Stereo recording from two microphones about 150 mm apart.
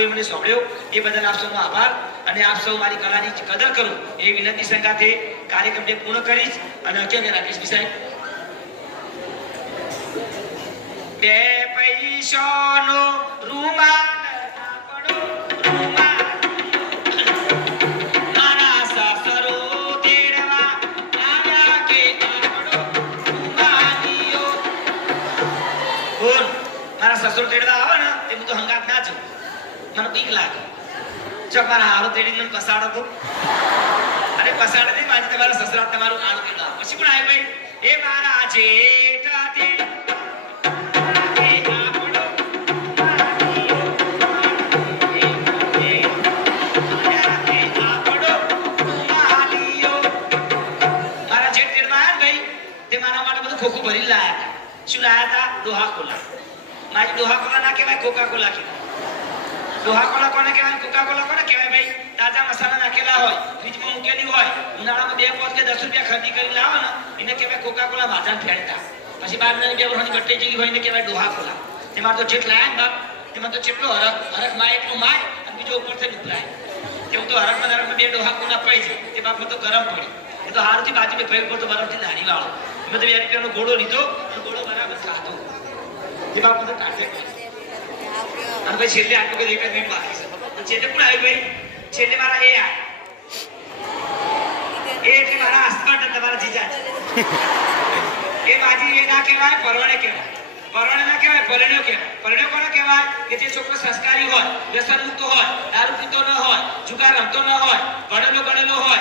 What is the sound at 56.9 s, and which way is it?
A man's voice, 35° right (ahead or behind).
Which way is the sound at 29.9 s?
30° right (ahead or behind).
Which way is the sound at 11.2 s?
30° right (ahead or behind).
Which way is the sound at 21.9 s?
35° right (ahead or behind).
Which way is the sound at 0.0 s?
30° right (ahead or behind).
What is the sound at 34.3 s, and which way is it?
A man's voice, 30° right (ahead or behind).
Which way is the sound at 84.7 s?
30° right (ahead or behind).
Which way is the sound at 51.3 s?
35° right (ahead or behind).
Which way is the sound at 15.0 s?
30° right (ahead or behind).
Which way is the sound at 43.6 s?
35° right (ahead or behind).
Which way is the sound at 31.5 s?
30° right (ahead or behind).